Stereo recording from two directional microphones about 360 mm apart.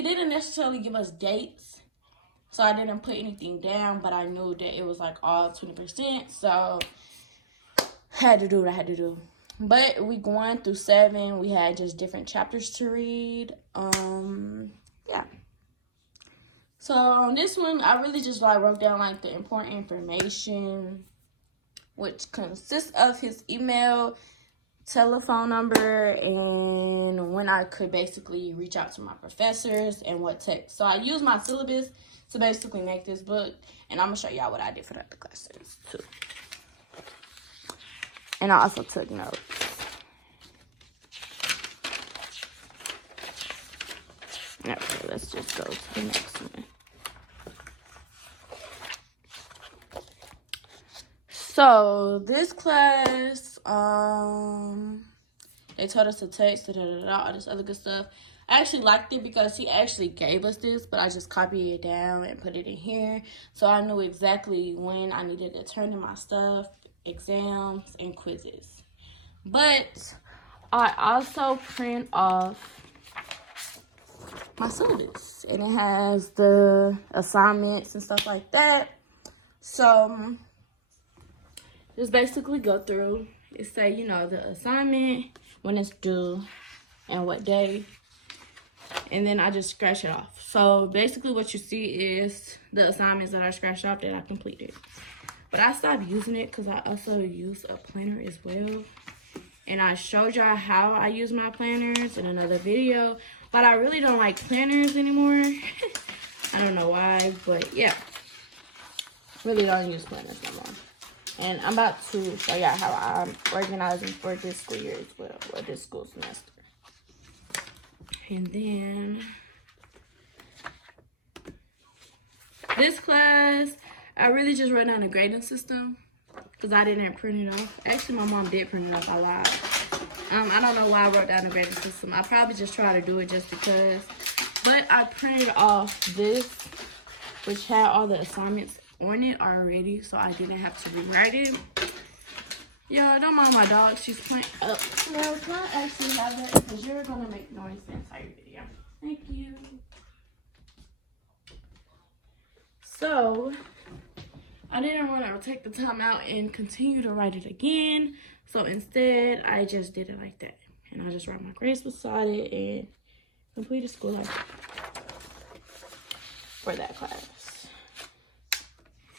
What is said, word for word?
He didn't necessarily give us dates, so I didn't put anything down, but I knew that it was like all twenty percent, so had to do what I had to do. But we going through seven. We had just different chapters to read. Um, yeah. So on this one, I really just like wrote down like the important information, which consists of his email, telephone number, and when I could basically reach out to my professors and what text. So I used my syllabus to basically make this book, and I'm gonna show y'all what I did for the other classes too. And I also took notes. Okay, let's just go to the next one. So this class, um, they told us to text, da, da, da, da, all this other good stuff. I actually liked it because he actually gave us this, but I just copied it down and put it in here. So I knew exactly when I needed to turn in my stuff, exams, and quizzes. But I also print off my syllabus, and it has the assignments and stuff like that. So just basically go through and say, you know, the assignment, when it's due, and what day. And then I just scratch it off. So basically what you see is the assignments that I scratched off that I completed. But I stopped using it because I also use a planner as well. And I showed y'all how I use my planners in another video. But I really don't like planners anymore. I don't know why, but yeah. Really don't use planners no more. And I'm about to show y'all how I'm organizing for this school year as well, or this school semester. And then this class, I really just wrote down a grading system because I didn't print it off. Actually, my mom did print it off. I lied. Um, I don't know why I wrote down a grading system. I probably just tried to do it just because. But I printed off this, which had all the assignments on it already, so I didn't have to rewrite it. Y'all, don't mind my dog. She's playing up. No, can I actually have that? Because you're going to make noise the entire video. Thank you. So, I didn't want to take the time out and continue to write it again. So, instead, I just did it like that. And I just wrote my grades beside it and completed school life for that class.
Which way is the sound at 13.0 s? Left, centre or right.
Centre.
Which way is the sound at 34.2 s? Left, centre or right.
Centre.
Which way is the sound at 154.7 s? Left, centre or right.
Right.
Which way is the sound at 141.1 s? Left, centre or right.
Right.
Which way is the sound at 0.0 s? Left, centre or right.
Centre.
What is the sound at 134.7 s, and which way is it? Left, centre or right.
Speech, right.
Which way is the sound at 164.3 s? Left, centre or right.
Centre.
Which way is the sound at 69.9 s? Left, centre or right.
Centre.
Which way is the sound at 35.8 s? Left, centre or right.
Centre.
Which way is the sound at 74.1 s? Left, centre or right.
Centre.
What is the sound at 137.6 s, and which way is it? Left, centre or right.
Speech, centre.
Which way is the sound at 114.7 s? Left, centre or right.
Centre.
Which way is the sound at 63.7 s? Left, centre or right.
Centre.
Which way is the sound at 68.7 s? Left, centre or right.
Centre.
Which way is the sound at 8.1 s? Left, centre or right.
Centre.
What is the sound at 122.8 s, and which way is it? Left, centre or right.
A woman's voice, right.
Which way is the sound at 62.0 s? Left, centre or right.
Right.